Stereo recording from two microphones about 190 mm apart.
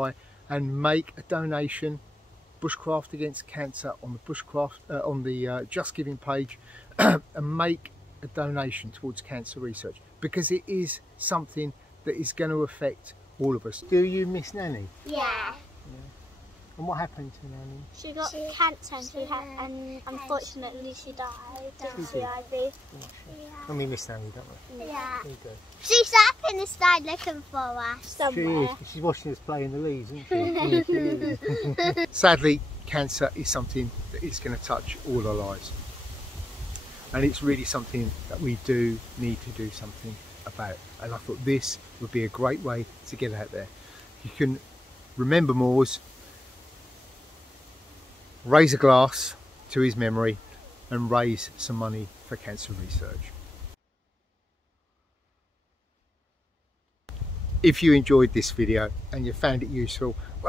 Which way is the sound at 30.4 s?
20° right (ahead or behind).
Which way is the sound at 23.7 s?
15° left (ahead or behind).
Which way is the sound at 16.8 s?
15° left (ahead or behind).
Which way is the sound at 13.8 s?
15° left (ahead or behind).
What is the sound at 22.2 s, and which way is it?
A child's voice, 15° right (ahead or behind).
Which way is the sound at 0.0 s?
5° right (ahead or behind).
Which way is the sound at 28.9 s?
15° left (ahead or behind).